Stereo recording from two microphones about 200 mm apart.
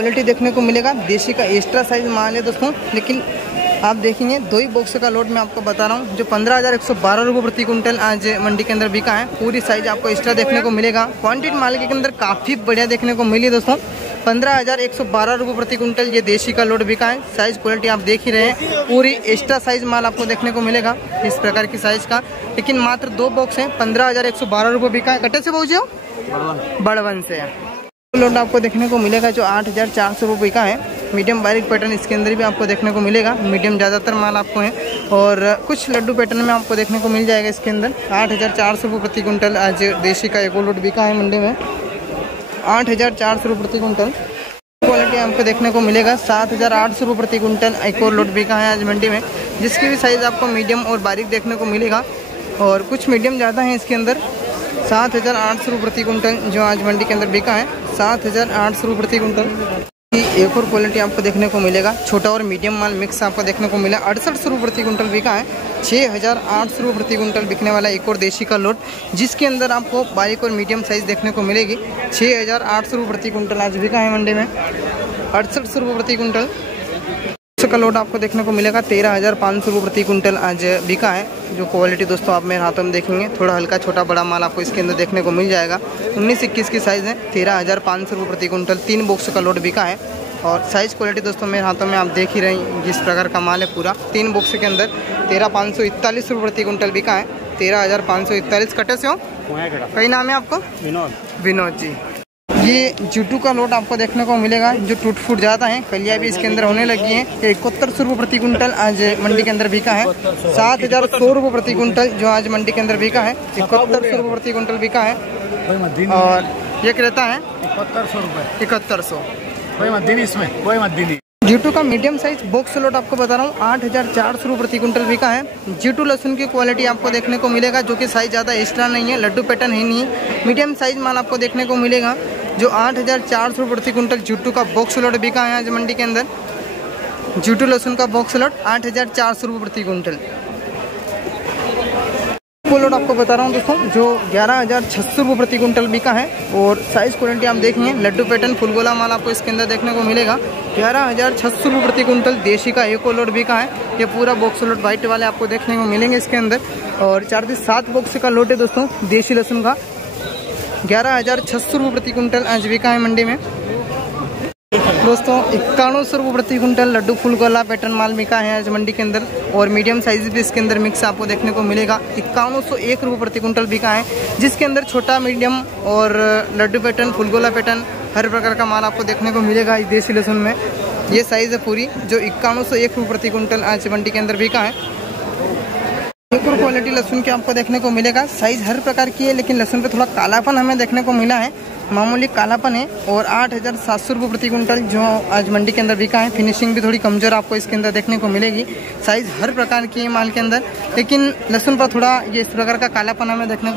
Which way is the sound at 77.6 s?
Centre (ahead or behind).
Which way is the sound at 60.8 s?
5° left (ahead or behind).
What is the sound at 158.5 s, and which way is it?
Speech, 10° left (ahead or behind).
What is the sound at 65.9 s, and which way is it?
Speech, centre (ahead or behind).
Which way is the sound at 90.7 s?
Centre (ahead or behind).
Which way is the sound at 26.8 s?
10° left (ahead or behind).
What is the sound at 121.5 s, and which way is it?
Speech, centre (ahead or behind).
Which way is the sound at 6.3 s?
5° left (ahead or behind).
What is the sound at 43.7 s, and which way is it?
A woman's voice, 20° left (ahead or behind).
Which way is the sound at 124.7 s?
5° right (ahead or behind).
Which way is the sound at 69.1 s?
Centre (ahead or behind).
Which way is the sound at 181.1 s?
Centre (ahead or behind).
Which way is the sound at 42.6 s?
Centre (ahead or behind).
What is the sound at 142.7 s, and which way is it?
Speech, 5° left (ahead or behind).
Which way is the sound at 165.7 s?
Centre (ahead or behind).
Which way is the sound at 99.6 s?
15° left (ahead or behind).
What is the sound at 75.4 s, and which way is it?
Speech, 5° right (ahead or behind).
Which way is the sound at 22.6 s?
Centre (ahead or behind).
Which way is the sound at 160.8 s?
5° left (ahead or behind).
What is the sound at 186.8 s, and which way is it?
Speech, 5° right (ahead or behind).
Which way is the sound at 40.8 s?
20° left (ahead or behind).